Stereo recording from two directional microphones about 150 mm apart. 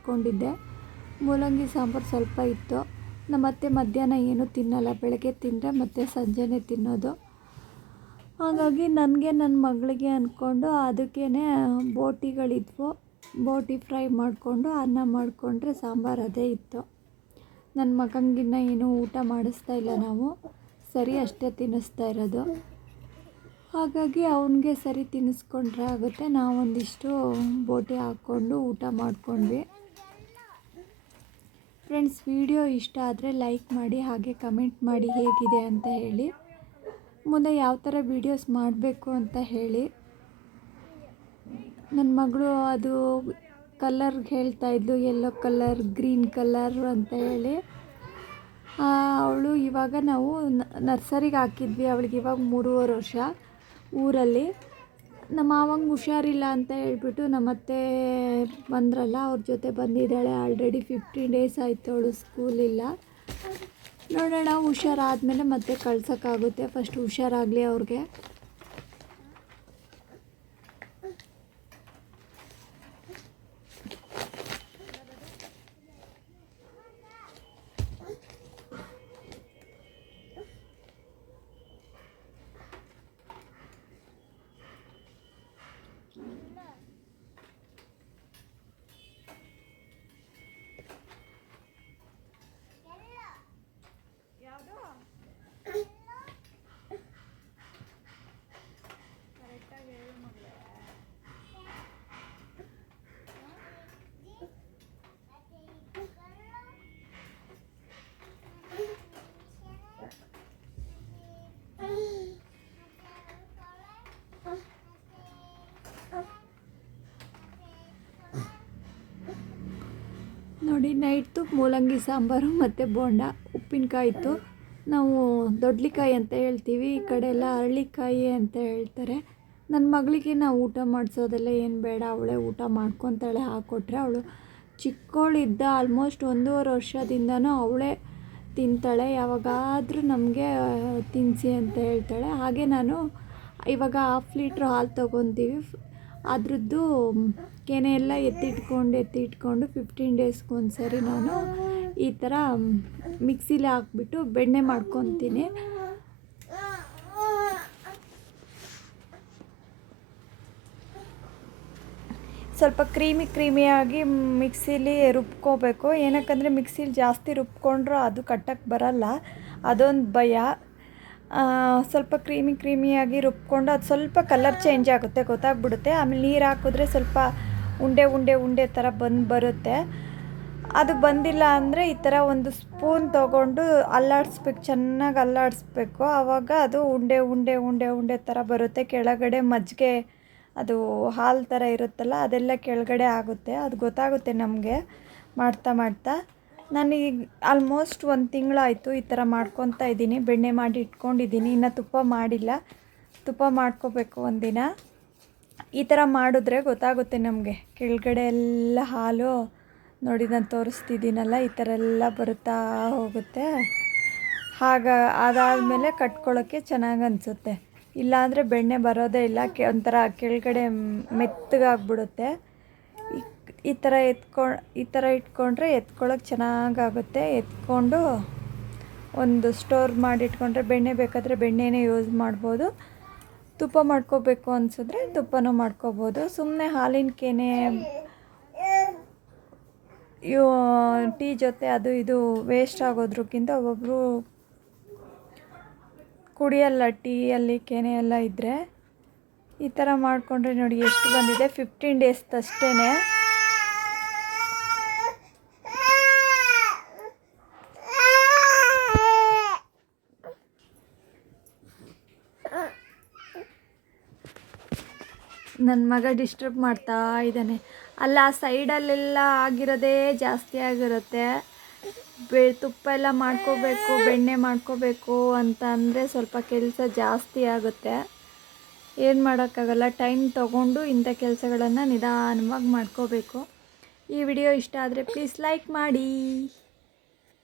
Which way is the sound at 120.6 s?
35° left (ahead or behind).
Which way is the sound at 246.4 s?
5° left (ahead or behind).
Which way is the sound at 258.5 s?
10° right (ahead or behind).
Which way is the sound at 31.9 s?
40° left (ahead or behind).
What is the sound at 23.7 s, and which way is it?
Speech, 35° left (ahead or behind).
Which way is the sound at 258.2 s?
10° left (ahead or behind).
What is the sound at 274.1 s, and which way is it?
Speech, 20° left (ahead or behind).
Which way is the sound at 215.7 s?
Centre (ahead or behind).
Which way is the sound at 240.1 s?
10° left (ahead or behind).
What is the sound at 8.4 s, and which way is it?
Speech, 40° left (ahead or behind).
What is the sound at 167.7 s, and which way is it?
A woman's voice, 5° right (ahead or behind).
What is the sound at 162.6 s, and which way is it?
A child's voice, centre (ahead or behind).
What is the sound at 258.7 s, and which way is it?
Baby cry, 25° right (ahead or behind).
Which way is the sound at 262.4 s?
60° left (ahead or behind).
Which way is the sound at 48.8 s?
35° left (ahead or behind).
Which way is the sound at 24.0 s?
35° left (ahead or behind).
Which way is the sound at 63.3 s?
90° left.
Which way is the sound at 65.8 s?
30° left (ahead or behind).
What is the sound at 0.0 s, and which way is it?
Speech, 35° left (ahead or behind).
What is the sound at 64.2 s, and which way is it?
A woman's voice, 35° left (ahead or behind).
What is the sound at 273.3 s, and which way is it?
Speech, 55° left (ahead or behind).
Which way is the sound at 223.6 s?
5° left (ahead or behind).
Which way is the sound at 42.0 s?
35° left (ahead or behind).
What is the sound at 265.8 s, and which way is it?
Speech, 15° left (ahead or behind).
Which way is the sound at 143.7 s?
35° left (ahead or behind).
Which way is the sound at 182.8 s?
10° left (ahead or behind).